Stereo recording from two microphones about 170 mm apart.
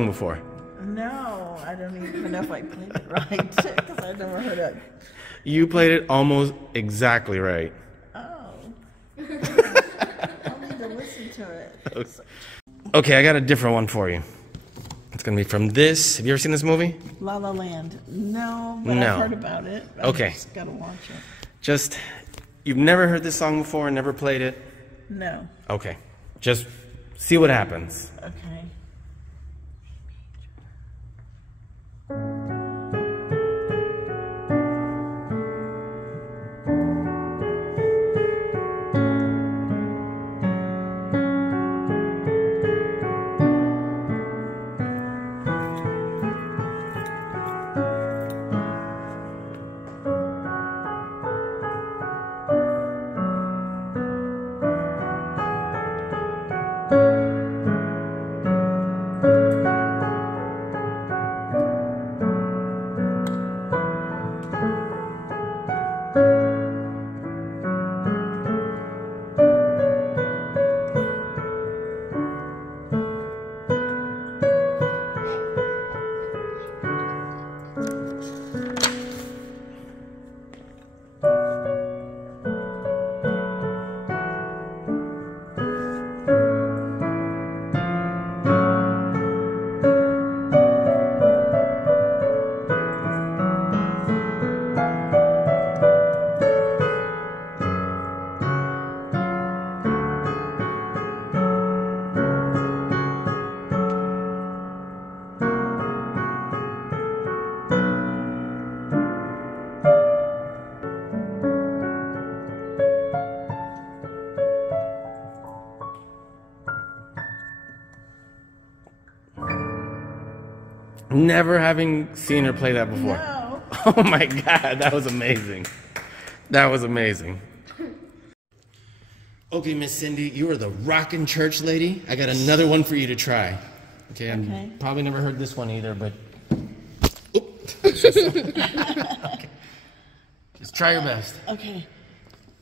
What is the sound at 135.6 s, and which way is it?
A man's voice, 20° right (ahead or behind).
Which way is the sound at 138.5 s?
20° right (ahead or behind).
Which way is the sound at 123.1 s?
5° right (ahead or behind).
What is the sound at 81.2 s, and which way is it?
Music, 15° left (ahead or behind).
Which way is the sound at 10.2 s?
5° right (ahead or behind).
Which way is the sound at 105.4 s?
10° left (ahead or behind).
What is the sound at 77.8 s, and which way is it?
Music, 25° left (ahead or behind).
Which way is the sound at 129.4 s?
50° right (ahead or behind).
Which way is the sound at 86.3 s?
15° left (ahead or behind).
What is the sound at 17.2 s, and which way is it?
A man's voice, 20° right (ahead or behind).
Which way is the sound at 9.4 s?
5° left (ahead or behind).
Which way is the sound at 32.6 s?
45° right (ahead or behind).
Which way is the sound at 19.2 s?
55° right (ahead or behind).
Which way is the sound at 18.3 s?
15° right (ahead or behind).